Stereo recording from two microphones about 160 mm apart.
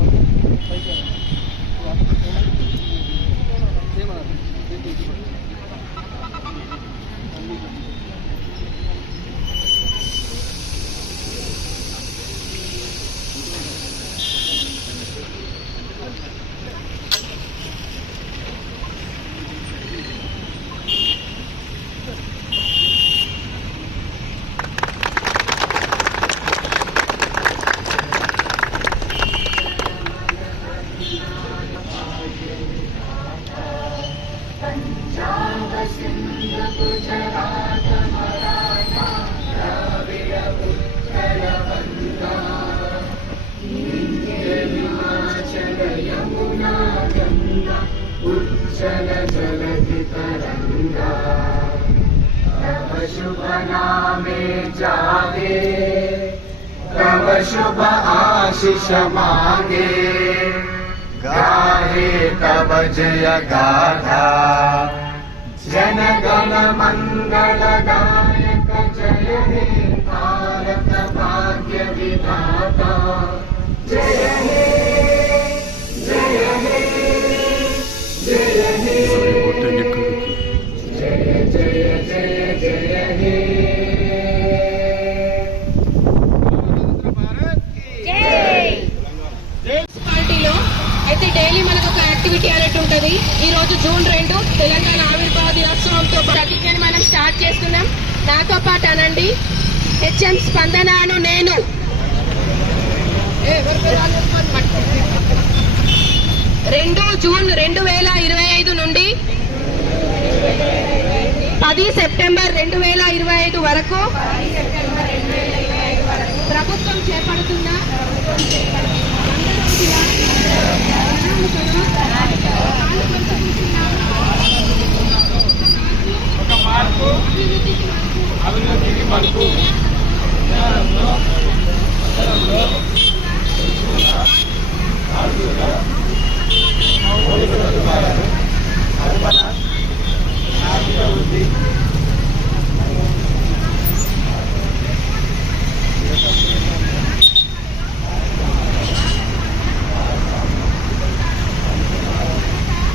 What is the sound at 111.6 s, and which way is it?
A woman's voice, 10° left (ahead or behind).